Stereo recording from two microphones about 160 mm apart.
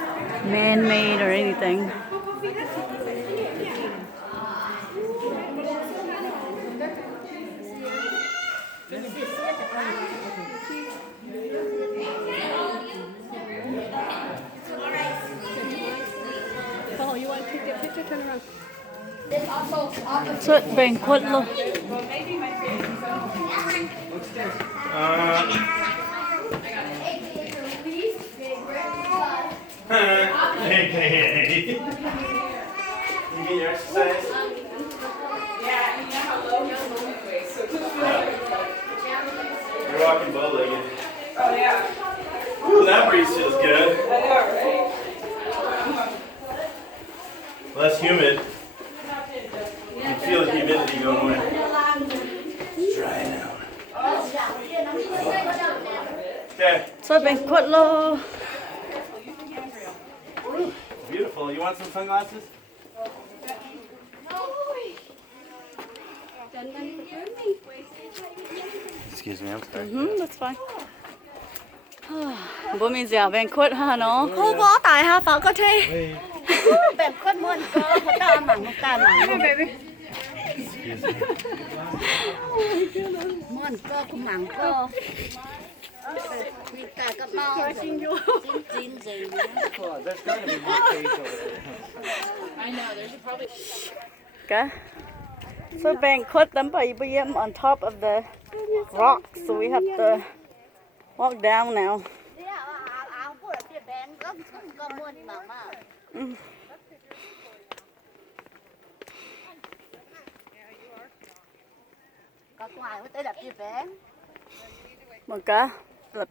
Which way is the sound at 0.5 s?
15° right (ahead or behind).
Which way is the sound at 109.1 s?
30° right (ahead or behind).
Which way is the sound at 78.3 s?
35° left (ahead or behind).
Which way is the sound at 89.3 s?
50° left (ahead or behind).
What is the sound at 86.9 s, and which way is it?
Speech, 70° right (ahead or behind).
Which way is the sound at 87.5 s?
65° left (ahead or behind).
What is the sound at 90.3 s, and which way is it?
Speech, 35° right (ahead or behind).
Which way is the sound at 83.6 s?
90° right.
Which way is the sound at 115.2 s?
20° right (ahead or behind).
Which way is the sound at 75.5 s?
25° left (ahead or behind).